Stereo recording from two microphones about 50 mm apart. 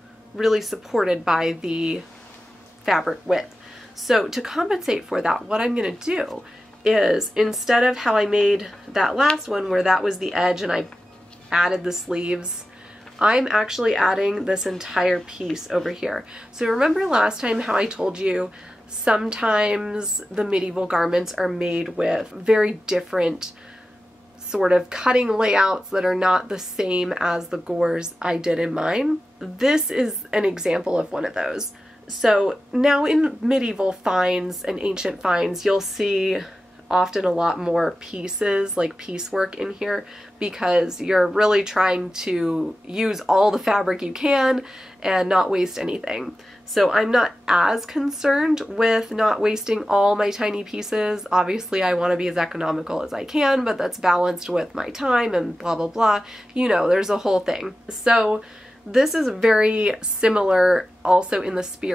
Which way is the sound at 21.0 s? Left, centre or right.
Centre.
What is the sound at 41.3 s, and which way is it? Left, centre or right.
A woman's voice, centre.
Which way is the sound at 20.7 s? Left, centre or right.
Centre.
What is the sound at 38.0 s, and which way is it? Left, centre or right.
Speech, centre.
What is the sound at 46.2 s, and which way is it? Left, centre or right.
A woman's voice, centre.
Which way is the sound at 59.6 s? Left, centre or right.
Centre.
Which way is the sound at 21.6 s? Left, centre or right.
Centre.